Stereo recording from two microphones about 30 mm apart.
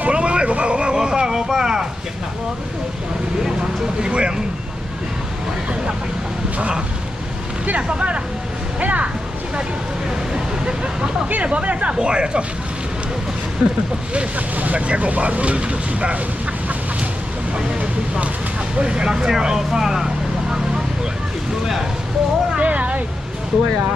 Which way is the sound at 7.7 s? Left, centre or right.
Right.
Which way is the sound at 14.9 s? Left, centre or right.
Right.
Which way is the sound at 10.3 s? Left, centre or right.
Right.